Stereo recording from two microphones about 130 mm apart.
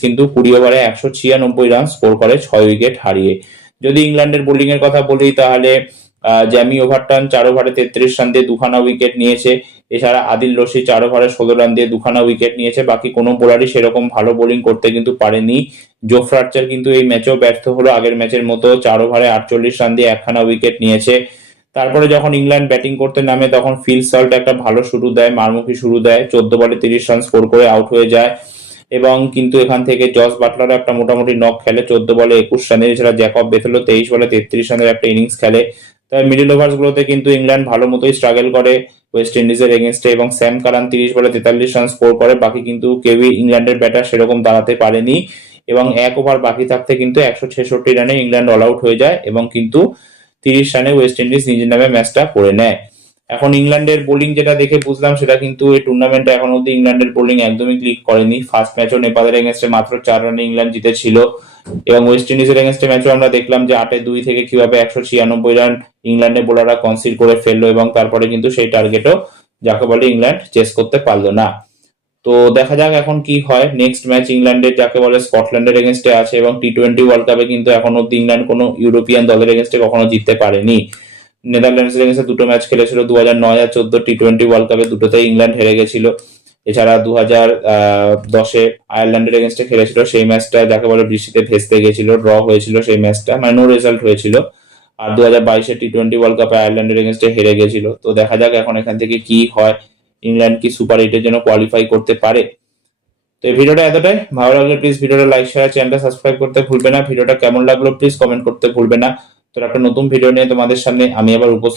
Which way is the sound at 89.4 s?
50° right (ahead or behind).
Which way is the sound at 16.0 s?
35° right (ahead or behind).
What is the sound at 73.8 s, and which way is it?
Speech, 45° right (ahead or behind).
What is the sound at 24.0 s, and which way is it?
Speech, 50° right (ahead or behind).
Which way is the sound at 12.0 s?
45° right (ahead or behind).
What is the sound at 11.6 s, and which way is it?
Speech, 55° right (ahead or behind).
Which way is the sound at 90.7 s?
45° right (ahead or behind).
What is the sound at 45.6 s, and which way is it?
Speech, 40° right (ahead or behind).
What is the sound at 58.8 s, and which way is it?
Speech, 35° right (ahead or behind).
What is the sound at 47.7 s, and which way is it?
Speech, 35° right (ahead or behind).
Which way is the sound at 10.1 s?
45° right (ahead or behind).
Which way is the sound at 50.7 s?
45° right (ahead or behind).